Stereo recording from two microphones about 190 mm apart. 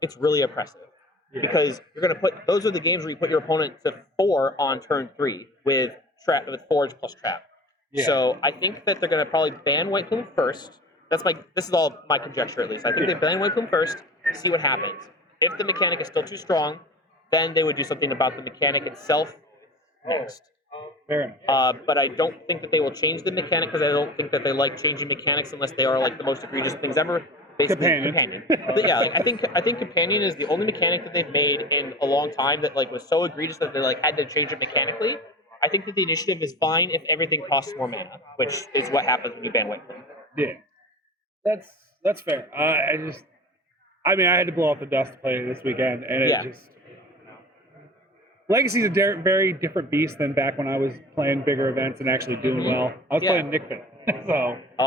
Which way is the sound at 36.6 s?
20° left (ahead or behind).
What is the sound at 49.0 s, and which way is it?
A man's voice, 15° right (ahead or behind).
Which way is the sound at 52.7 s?
10° right (ahead or behind).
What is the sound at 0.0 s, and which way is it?
Speech, 20° left (ahead or behind).